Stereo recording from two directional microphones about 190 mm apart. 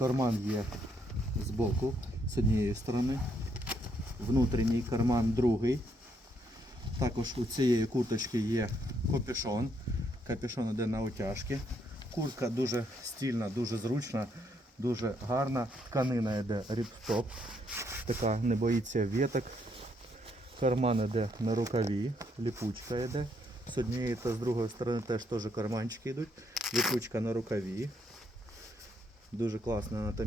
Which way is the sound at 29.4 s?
20° right (ahead or behind).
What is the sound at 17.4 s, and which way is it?
Rub, 5° right (ahead or behind).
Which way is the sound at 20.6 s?
35° right (ahead or behind).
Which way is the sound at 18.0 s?
40° right (ahead or behind).